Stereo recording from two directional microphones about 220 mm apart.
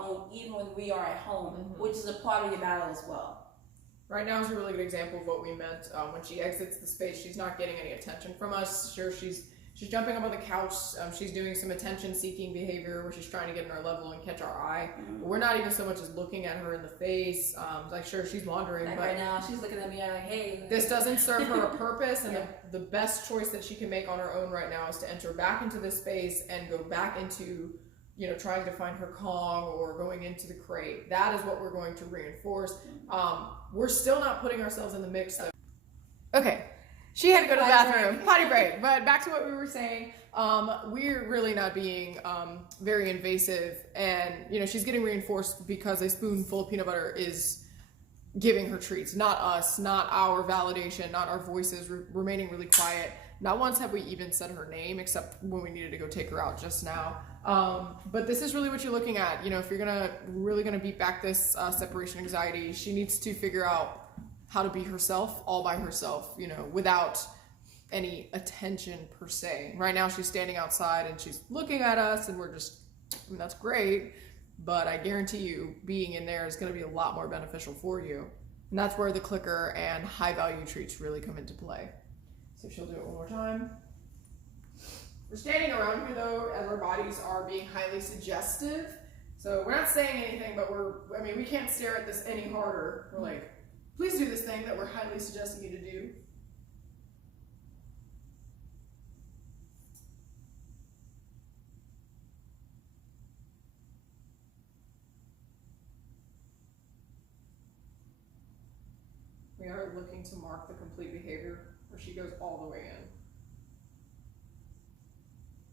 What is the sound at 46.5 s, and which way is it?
A woman's voice, 15° right (ahead or behind).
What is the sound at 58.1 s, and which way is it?
A woman's voice, 15° right (ahead or behind).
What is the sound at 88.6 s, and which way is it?
Speech, 15° right (ahead or behind).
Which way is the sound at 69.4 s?
15° right (ahead or behind).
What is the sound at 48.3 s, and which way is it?
A woman's voice, 15° right (ahead or behind).